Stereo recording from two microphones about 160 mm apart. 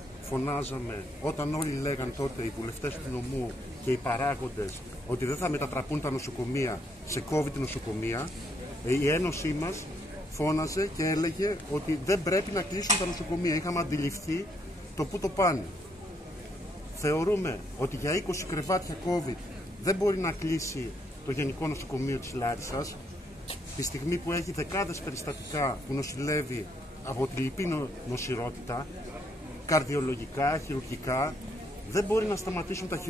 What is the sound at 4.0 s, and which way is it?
Speech, 15° left (ahead or behind).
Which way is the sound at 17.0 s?
20° left (ahead or behind).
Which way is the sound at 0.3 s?
15° left (ahead or behind).